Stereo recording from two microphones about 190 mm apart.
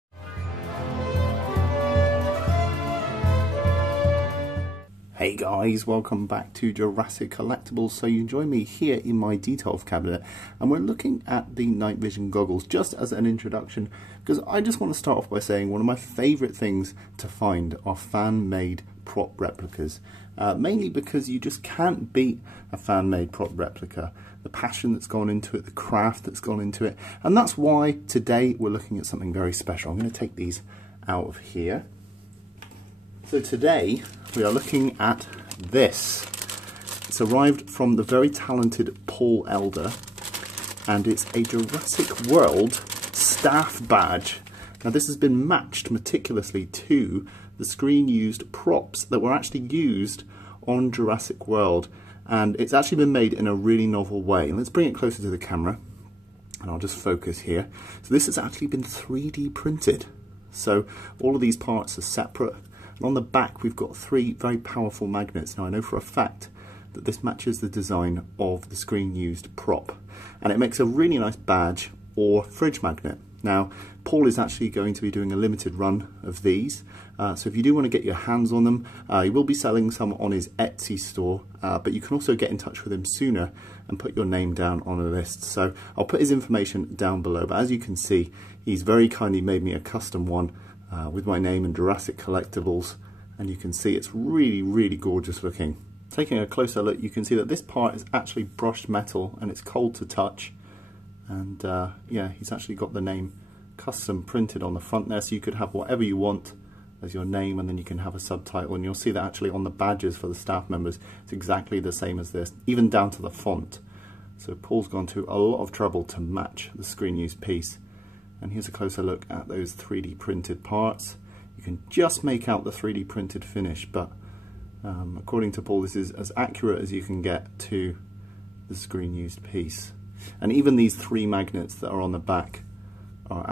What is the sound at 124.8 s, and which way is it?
Speech, 15° right (ahead or behind).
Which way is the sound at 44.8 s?
15° right (ahead or behind).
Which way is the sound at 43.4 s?
15° right (ahead or behind).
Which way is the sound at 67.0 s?
15° right (ahead or behind).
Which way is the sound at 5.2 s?
15° right (ahead or behind).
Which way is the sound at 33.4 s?
25° right (ahead or behind).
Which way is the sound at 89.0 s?
15° right (ahead or behind).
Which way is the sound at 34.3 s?
10° right (ahead or behind).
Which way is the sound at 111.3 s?
10° right (ahead or behind).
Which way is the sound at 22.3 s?
10° right (ahead or behind).